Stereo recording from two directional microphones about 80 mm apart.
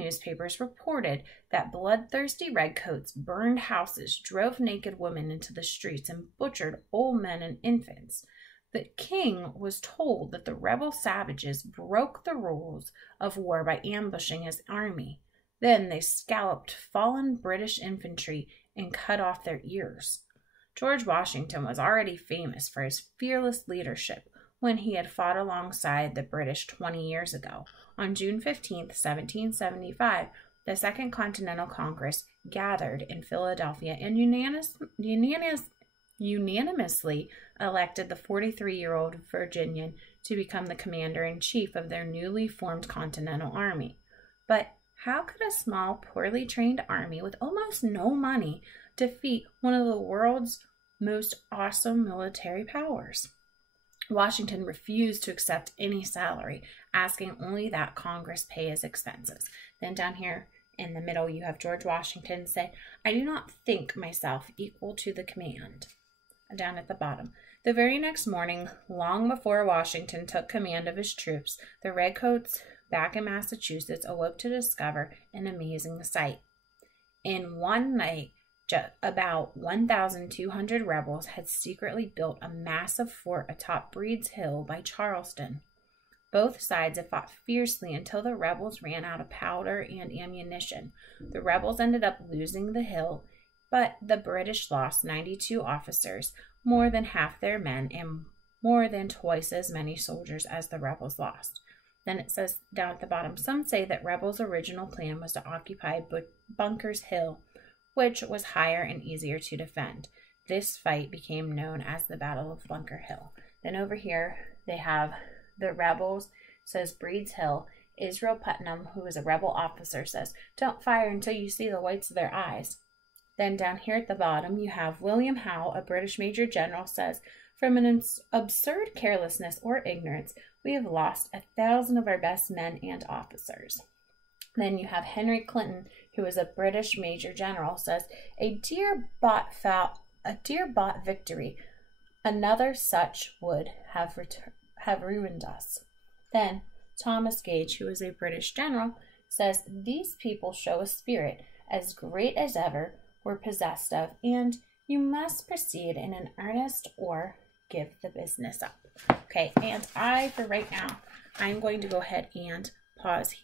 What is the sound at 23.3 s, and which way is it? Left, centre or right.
Speech, right.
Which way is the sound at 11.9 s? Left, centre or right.
Right.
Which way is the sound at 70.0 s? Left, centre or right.
Right.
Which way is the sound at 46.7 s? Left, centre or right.
Right.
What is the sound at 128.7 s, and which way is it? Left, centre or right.
Speech, right.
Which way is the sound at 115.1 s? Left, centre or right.
Centre.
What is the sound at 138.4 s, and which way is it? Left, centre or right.
A woman's voice, centre.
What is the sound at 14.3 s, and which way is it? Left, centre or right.
A woman's voice, right.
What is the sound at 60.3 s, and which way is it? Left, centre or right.
Speech, right.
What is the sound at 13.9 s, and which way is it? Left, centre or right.
Speech, centre.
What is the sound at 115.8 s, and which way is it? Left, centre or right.
Speech, centre.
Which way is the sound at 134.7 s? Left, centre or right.
Right.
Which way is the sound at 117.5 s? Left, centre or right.
Right.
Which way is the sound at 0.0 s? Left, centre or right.
Centre.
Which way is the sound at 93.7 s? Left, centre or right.
Right.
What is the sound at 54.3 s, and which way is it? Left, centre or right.
Speech, centre.